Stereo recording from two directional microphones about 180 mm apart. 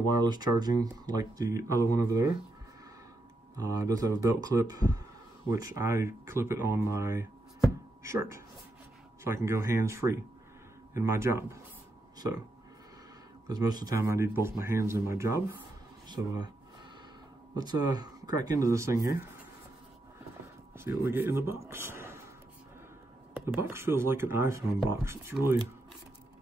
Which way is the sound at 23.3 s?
15° right (ahead or behind).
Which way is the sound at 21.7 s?
15° right (ahead or behind).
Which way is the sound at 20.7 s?
15° right (ahead or behind).